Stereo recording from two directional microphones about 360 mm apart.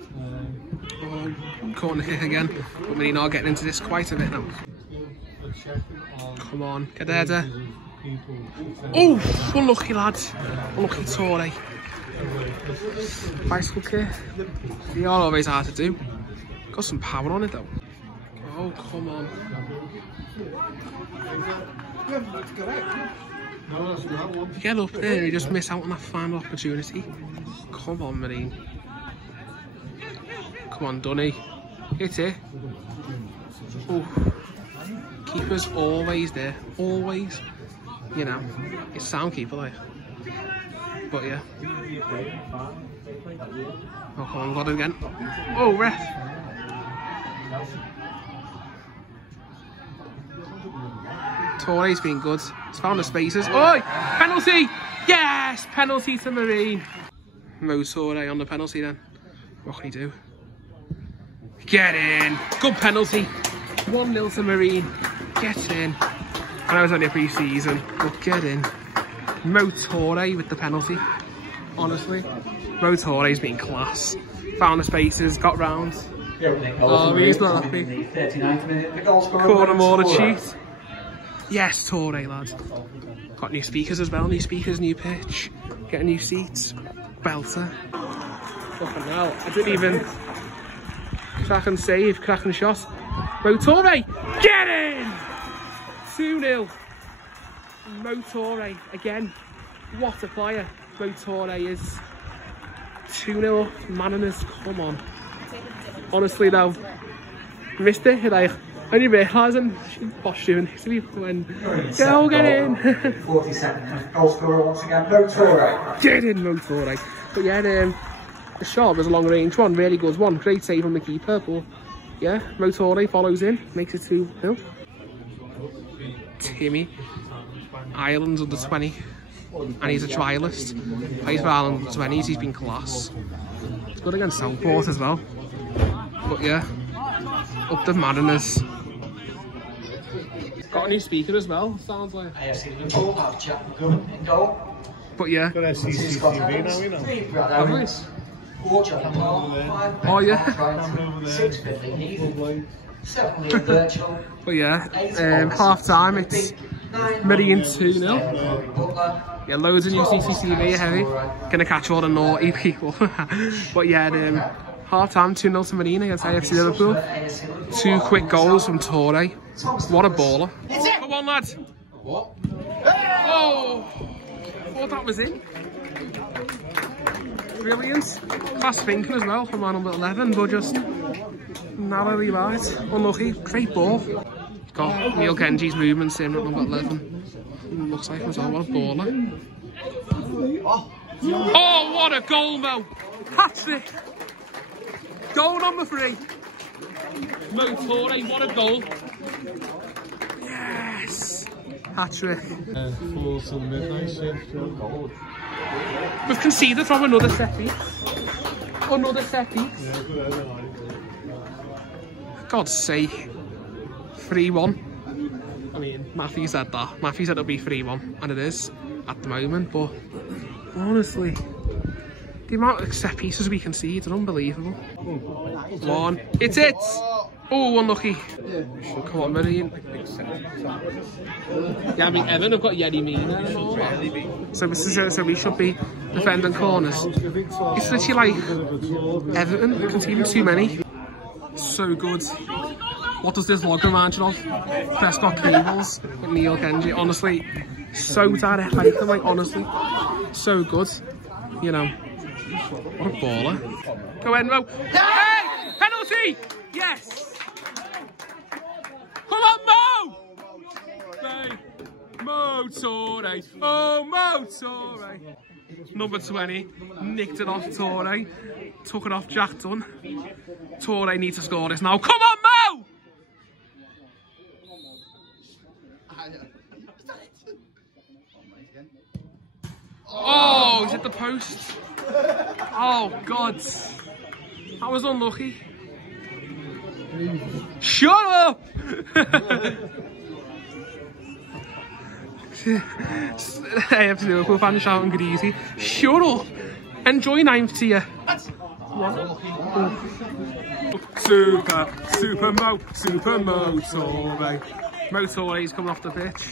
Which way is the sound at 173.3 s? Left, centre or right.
Centre.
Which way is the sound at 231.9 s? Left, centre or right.
Centre.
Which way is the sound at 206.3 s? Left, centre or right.
Centre.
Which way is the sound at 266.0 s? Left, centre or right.
Centre.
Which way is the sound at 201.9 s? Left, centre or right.
Centre.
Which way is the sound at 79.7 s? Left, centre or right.
Centre.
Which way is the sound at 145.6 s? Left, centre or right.
Left.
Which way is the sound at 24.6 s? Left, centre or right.
Centre.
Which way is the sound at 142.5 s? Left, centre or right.
Left.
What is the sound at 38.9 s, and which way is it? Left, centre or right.
Speech, centre.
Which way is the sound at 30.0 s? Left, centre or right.
Centre.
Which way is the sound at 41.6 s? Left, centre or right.
Left.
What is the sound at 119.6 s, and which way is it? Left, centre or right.
Speech, right.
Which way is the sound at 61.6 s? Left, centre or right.
Centre.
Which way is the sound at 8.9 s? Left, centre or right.
Centre.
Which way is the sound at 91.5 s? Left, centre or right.
Right.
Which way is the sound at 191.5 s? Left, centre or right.
Centre.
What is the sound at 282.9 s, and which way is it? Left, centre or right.
A man's voice, centre.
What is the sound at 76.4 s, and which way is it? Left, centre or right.
A man's voice, left.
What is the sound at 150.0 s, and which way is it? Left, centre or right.
A man's voice, centre.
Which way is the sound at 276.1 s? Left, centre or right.
Centre.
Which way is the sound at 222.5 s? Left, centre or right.
Centre.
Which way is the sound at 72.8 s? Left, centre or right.
Centre.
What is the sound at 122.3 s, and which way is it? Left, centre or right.
Speech, right.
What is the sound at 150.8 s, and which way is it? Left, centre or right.
Speech, centre.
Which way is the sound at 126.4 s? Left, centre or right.
Centre.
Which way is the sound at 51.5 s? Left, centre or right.
Centre.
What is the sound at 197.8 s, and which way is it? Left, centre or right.
Speech, centre.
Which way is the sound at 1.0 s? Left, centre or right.
Centre.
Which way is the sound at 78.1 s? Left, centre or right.
Left.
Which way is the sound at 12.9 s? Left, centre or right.
Centre.